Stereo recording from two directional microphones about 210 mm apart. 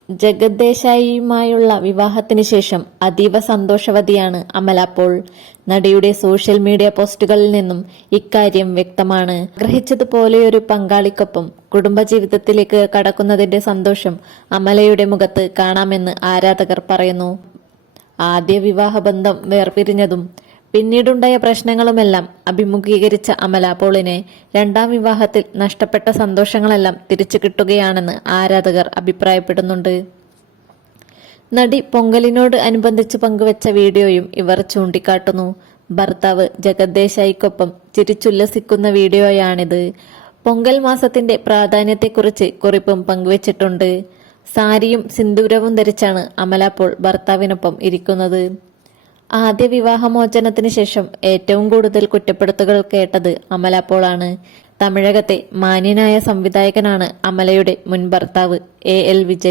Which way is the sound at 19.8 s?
35° right (ahead or behind).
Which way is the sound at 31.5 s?
40° right (ahead or behind).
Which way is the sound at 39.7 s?
40° right (ahead or behind).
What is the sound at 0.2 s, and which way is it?
Speech, 35° right (ahead or behind).